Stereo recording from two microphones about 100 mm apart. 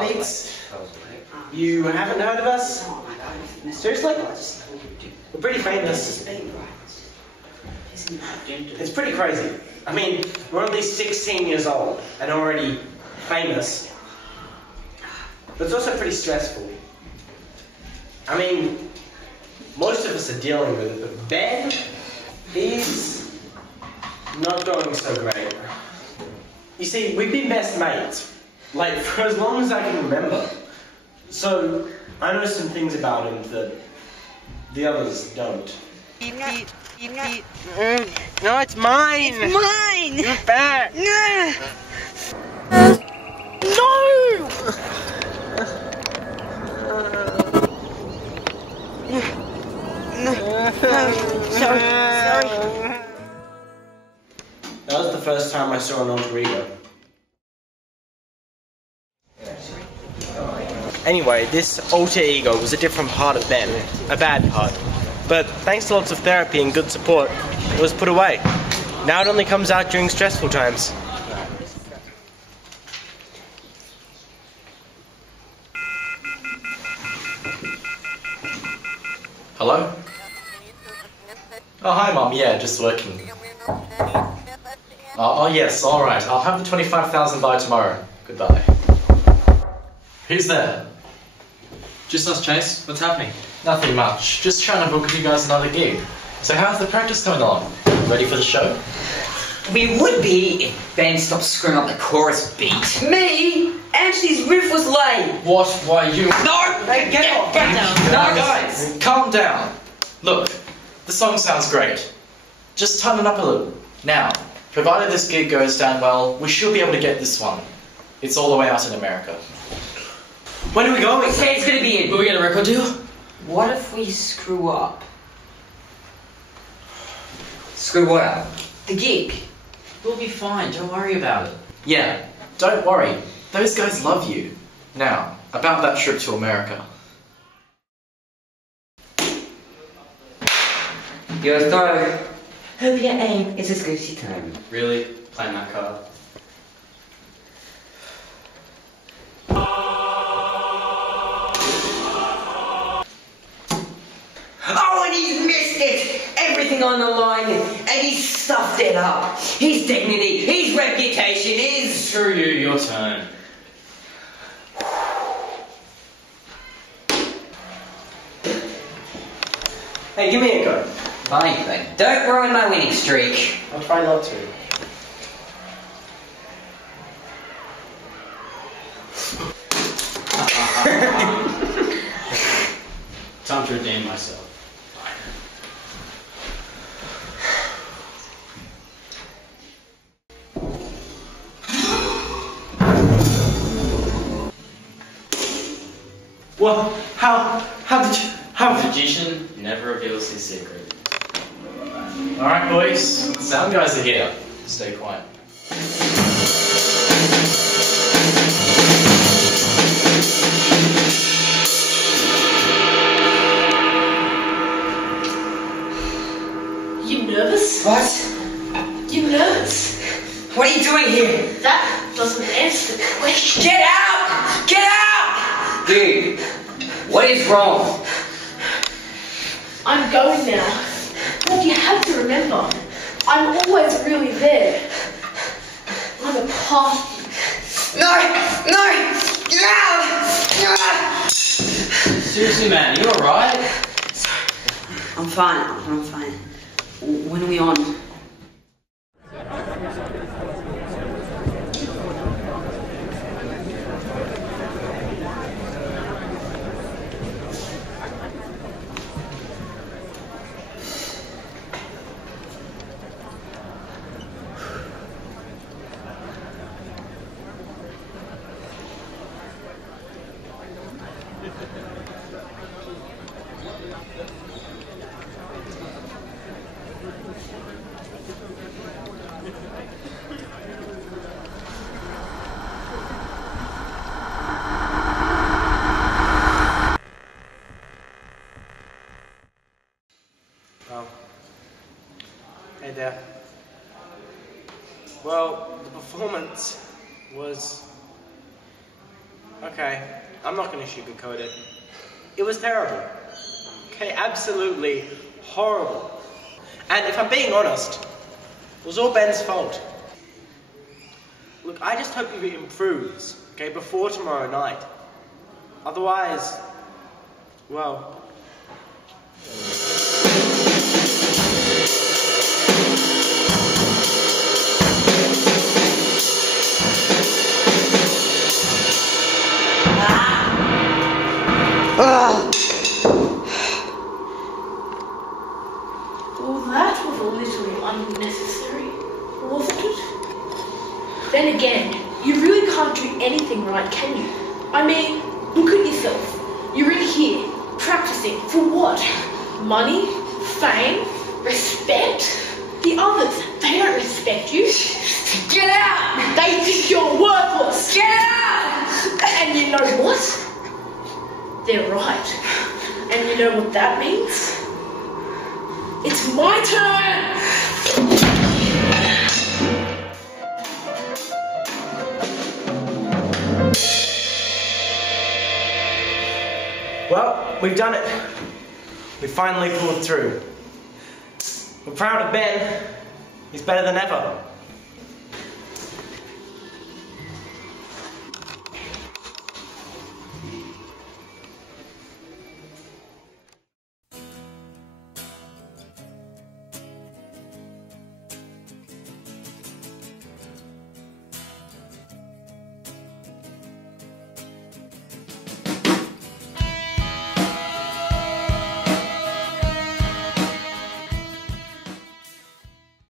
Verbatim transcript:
You haven't heard of us? Seriously? We're pretty famous. It's pretty crazy. I mean, we're only sixteen years old and already famous. But it's also pretty stressful. I mean, most of us are dealing with it, but Ben, he's not doing so great. You see, we've been best mates, like, for as long as I can remember. So, I know some things about him that the others don't. Eat, eat, eat, eat. Mm, no, it's mine! It's mine! You're back! No! Sorry, sorry. That was the first time I saw an alter ego. Anyway, this alter ego was a different part of Ben, a bad part. But thanks to lots of therapy and good support, it was put away. Now it only comes out during stressful times. Hello? Oh, hi Mom, yeah, just working. Oh, oh yes, alright, I'll have the twenty-five thousand by tomorrow. Goodbye. Who's there? Just us, Chase. What's happening? Nothing much. Just trying to book you guys another gig. So how's the practice coming along? Ready for the show? We would be if Ben stopped screwing up the chorus beat. Me? Anthony's riff was lame. What? Why you? No! Hey, get, get off! Get down! No, guys! Calm down. Look, the song sounds great. Just tone it up a little. Now, provided this gig goes down well, we should be able to get this one. It's all the way out in America. When are we going? Say it's gonna be in. Will we get a record deal? What if we screw up? Screw what up? The gig. We'll be fine, don't worry about it. Yeah, don't worry. Those guys love you. Now, about that trip to America. Your throw. Hope your aim is as good as your time. Really? Playing that card? Oh, and he's missed it! Everything on the line, and he's stuffed it up. His dignity, his reputation is... Screw you, your turn. Hey, give me a go. Fine, thing. Don't ruin my winning streak. I'll try not to. Time to redeem myself. Well, how, how did you, how did... The magician never reveals his secret. Alright boys, the sound guys are here. Stay quiet. You nervous? What? You nervous? What are you doing here? That doesn't answer the question. Get out! Get out! Dude, what is wrong? I'm going now. But you have to remember, I'm always really there. I'm a party. No! No! Get out! Seriously, man, you alright? I'm fine. I'm fine. When are we on? Oh. Hey there. Well, the performance was... okay, I'm not going to sugarcoat it. It was terrible. Okay, absolutely horrible. And if I'm being honest, it was all Ben's fault. Look, I just hope he improves, okay, before tomorrow night. Otherwise, well... Well, that was a little unnecessary, wasn't it? Then again, you really can't do anything right, can you? I mean, look at yourself. You're in here, practicing for what? Money? Fame? Respect? The others, they don't respect you. Get out! They think you're worthless. Get out! And you know what? They're right. And you know what that means? It's my turn! Well, we've done it. We finally pulled through. We're proud of Ben. He's better than ever.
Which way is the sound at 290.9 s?
Centre (ahead or behind).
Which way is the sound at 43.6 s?
Centre (ahead or behind).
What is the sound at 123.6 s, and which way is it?
Speech, 15° left (ahead or behind).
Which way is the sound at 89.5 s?
5° right (ahead or behind).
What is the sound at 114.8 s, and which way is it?
Speech, centre (ahead or behind).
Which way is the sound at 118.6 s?
Centre (ahead or behind).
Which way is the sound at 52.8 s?
25° left (ahead or behind).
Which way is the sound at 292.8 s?
10° left (ahead or behind).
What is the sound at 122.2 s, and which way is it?
Speech, 5° right (ahead or behind).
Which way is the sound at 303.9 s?
10° left (ahead or behind).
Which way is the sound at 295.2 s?
10° left (ahead or behind).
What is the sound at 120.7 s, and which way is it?
Speech, centre (ahead or behind).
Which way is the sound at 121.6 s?
20° left (ahead or behind).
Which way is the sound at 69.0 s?
Centre (ahead or behind).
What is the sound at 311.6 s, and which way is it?
A man's voice, 10° left (ahead or behind).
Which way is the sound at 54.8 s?
Centre (ahead or behind).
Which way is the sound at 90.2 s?
10° left (ahead or behind).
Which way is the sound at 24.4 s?
25° right (ahead or behind).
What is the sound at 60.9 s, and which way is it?
Speech, 25° left (ahead or behind).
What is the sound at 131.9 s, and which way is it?
Speech, 5° left (ahead or behind).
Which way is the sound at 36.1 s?
Centre (ahead or behind).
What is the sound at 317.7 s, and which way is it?
A man's voice, 10° left (ahead or behind).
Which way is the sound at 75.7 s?
Centre (ahead or behind).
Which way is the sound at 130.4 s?
5° right (ahead or behind).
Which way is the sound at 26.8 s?
10° left (ahead or behind).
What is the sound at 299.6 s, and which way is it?
A man's voice, 10° left (ahead or behind).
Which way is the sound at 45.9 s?
5° left (ahead or behind).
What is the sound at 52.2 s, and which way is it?
Speech, 5° left (ahead or behind).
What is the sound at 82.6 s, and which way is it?
Speech, 5° left (ahead or behind).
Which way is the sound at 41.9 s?
10° right (ahead or behind).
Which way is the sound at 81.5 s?
5° left (ahead or behind).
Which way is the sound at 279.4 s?
Centre (ahead or behind).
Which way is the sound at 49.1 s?
Centre (ahead or behind).